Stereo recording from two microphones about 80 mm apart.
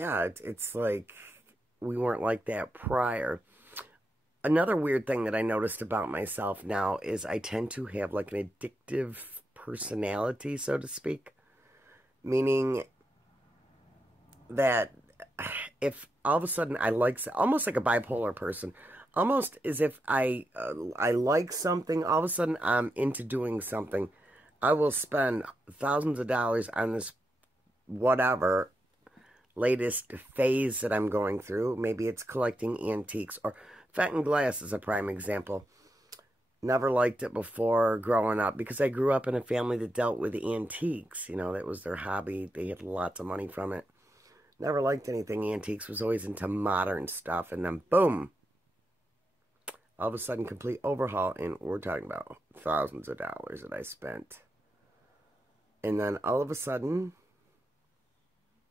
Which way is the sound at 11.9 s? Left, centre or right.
Right.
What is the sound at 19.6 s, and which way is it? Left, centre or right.
Speech, right.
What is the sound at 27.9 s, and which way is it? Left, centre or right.
Speech, right.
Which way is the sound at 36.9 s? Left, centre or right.
Centre.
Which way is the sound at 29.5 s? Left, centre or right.
Centre.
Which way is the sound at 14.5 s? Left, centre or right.
Right.